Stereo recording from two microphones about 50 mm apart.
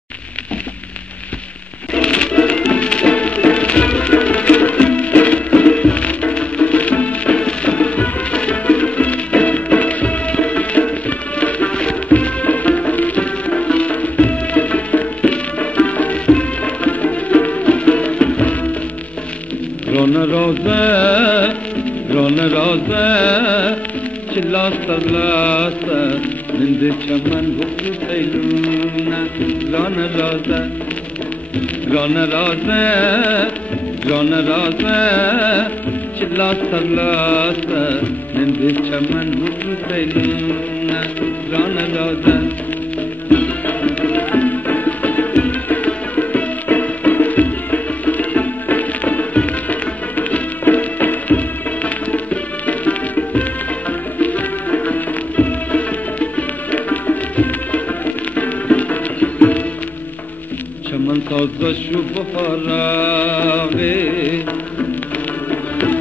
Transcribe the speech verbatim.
رون روزه رون روزه چلاس تلاس نند چمن بکر سیلون رون روزه رون روزه رون روزه چلاس تلاس نند چمن بکر سیلون رون روزه چمن ساز شو بفراغه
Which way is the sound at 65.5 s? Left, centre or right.
Left.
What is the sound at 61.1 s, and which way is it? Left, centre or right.
Music, left.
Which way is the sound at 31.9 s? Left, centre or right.
Left.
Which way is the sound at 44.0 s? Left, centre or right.
Left.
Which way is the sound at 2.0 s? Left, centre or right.
Left.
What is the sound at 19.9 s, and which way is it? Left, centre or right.
Music, left.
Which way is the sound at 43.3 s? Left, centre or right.
Left.